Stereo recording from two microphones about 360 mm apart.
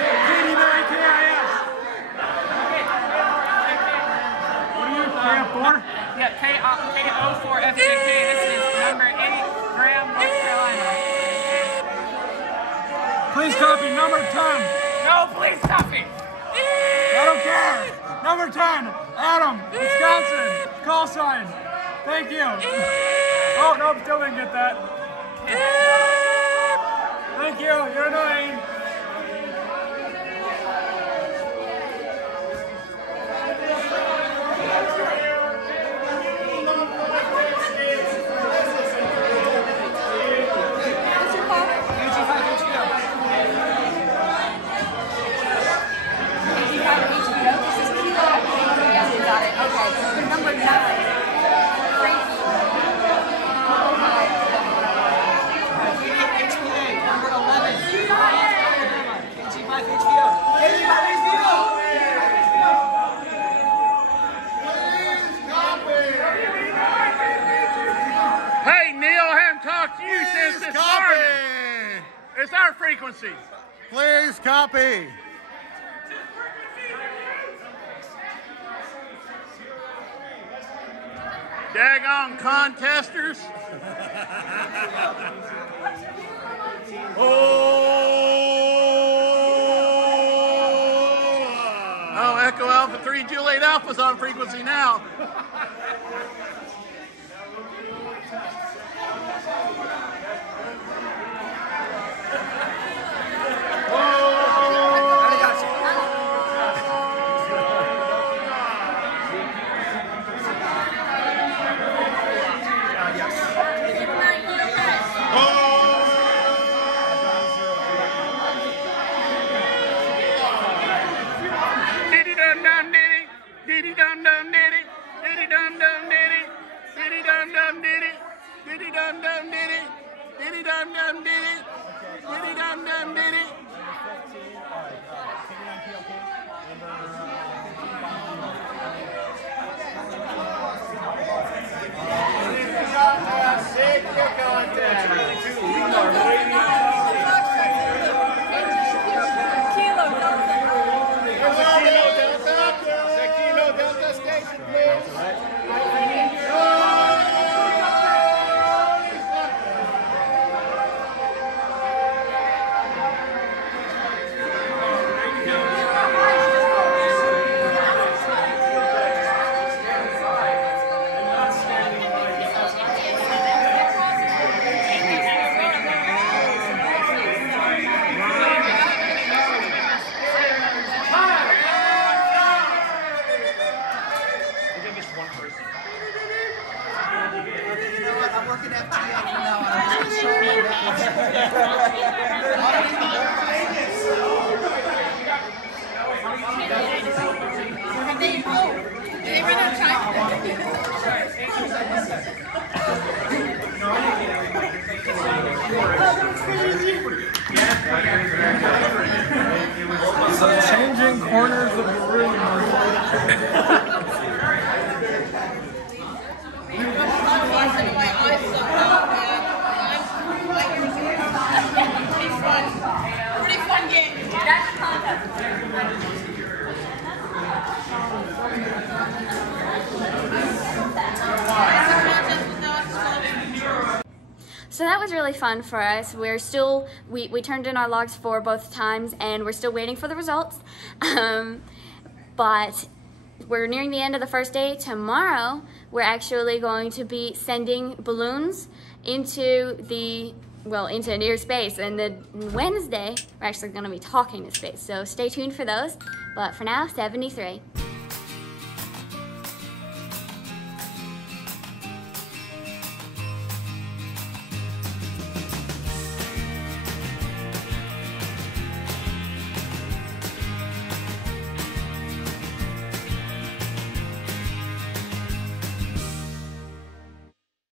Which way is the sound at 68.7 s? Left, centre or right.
Centre.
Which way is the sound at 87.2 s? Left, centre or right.
Right.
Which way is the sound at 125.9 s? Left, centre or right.
Centre.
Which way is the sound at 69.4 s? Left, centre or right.
Centre.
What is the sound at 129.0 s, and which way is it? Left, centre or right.
Music, centre.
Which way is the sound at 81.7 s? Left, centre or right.
Centre.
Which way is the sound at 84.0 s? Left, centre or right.
Right.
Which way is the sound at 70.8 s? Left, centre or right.
Centre.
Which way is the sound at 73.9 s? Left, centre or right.
Centre.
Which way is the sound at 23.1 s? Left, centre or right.
Centre.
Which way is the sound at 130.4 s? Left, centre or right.
Centre.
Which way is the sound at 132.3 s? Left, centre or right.
Centre.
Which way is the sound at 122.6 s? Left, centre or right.
Centre.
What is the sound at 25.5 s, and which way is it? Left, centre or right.
Music, centre.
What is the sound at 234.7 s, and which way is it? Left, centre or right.
A woman's voice, centre.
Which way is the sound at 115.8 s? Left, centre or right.
Left.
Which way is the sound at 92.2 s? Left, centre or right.
Centre.